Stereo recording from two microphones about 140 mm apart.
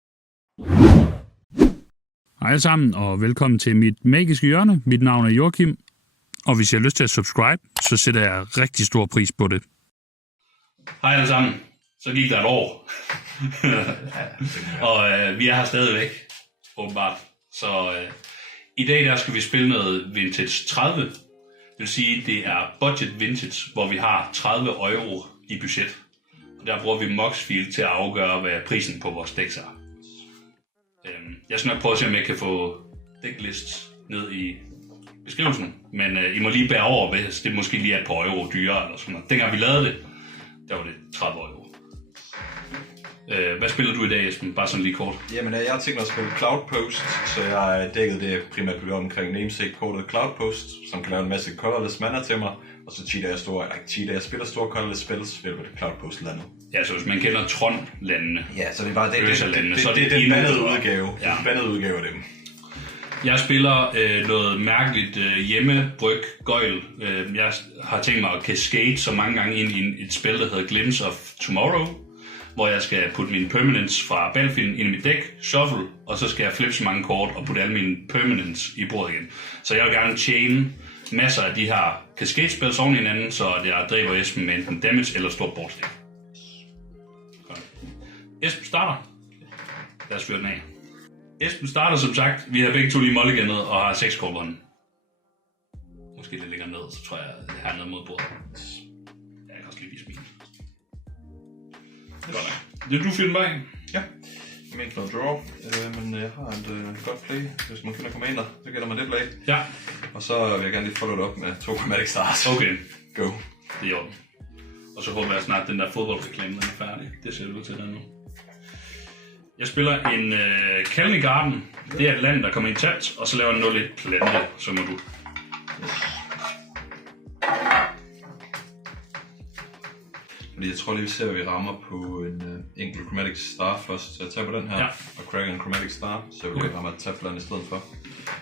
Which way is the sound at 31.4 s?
50° right (ahead or behind).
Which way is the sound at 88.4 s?
50° right (ahead or behind).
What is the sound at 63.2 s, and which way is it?
Speech, 50° right (ahead or behind).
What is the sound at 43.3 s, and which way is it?
Speech, 50° right (ahead or behind).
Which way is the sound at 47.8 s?
70° left (ahead or behind).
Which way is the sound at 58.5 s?
65° left (ahead or behind).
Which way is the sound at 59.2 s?
50° right (ahead or behind).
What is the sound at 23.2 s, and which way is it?
Speech, 50° right (ahead or behind).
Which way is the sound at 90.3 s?
55° right (ahead or behind).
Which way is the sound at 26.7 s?
50° right (ahead or behind).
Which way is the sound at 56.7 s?
55° right (ahead or behind).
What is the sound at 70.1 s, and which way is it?
Speech, 50° right (ahead or behind).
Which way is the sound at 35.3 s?
50° right (ahead or behind).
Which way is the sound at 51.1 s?
70° left (ahead or behind).